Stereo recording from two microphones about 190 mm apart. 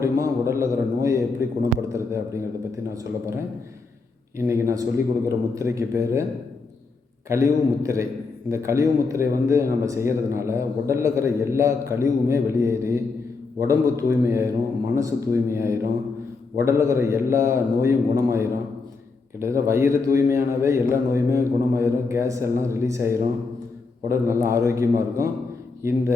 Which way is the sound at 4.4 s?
15° right (ahead or behind).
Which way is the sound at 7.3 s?
15° right (ahead or behind).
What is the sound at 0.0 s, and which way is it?
A man's voice, 15° right (ahead or behind).